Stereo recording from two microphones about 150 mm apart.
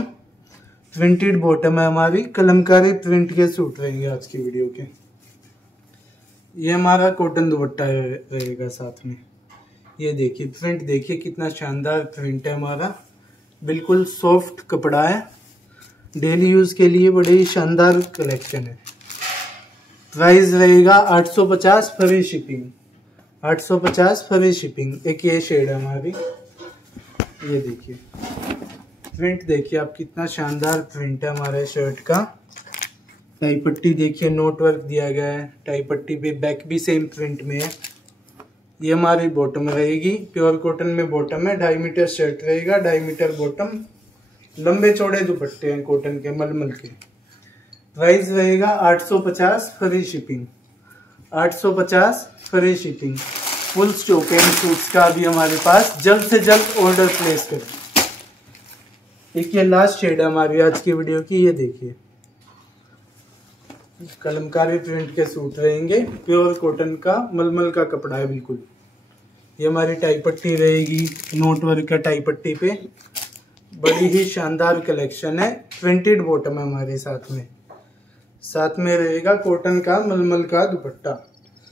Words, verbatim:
Printed bottom है हमारी, Kalamkari print के सूट रहेंगे आज की वीडियो के। ये हमारा कॉटन दुपट्टा रहेगा साथ में। ये देखिए प्रिंट, देखिए कितना शानदार प्रिंट है हमारा, बिल्कुल सॉफ्ट कपड़ा है, डेली यूज के लिए बड़े ही शानदार कलेक्शन है। प्राइस रहेगा आठ सौ पचास फ्री शिपिंग, आठ सौ पचास फ्री शिपिंग। एक ये शेड है हमारी, ये देखिए प्रिंट, देखिए आप कितना शानदार प्रिंट है हमारे शर्ट का। टाई पट्टी देखिए नोट वर्क दिया गया है, टाई पट्टी पे बैक भी सेम प्रिंट में है। ये हमारी बॉटम रहेगी, प्योर कॉटन में बॉटम है, ढाई मीटर शर्ट रहेगा, ढाई मीटर बॉटम, लंबे चौड़े दुपट्टे हैं कॉटन के, मलमल के। प्राइस रहेगा आठ सौ पचास फ्री शिपिंग, आठ सौ पचास फ्री शिपिंग। फुल स्टॉक है सूट्स का अभी हमारे पास, जल्द से जल्द ऑर्डर प्लेस करें। एक ये लास्ट शेड है हमारी आज की वीडियो की, ये देखिए कलमकारी प्रिंट के सूट रहेंगे, प्योर कॉटन का मलमल का कपड़ा है बिल्कुल। ये हमारी टाई पट्टी रहेगी, नोट वर्क का टाई पट्टी पे, बड़ी ही शानदार कलेक्शन है। प्रिंटेड बॉटम है हमारे साथ में, साथ में रहेगा कॉटन का मलमल का दुपट्टा।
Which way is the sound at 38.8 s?
Centre (ahead or behind).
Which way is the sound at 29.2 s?
15° left (ahead or behind).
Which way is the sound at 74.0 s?
15° left (ahead or behind).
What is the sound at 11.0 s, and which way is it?
Speech, 20° left (ahead or behind).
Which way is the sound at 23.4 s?
15° left (ahead or behind).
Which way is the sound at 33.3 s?
25° left (ahead or behind).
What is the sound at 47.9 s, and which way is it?
Speech, 20° left (ahead or behind).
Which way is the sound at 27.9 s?
15° left (ahead or behind).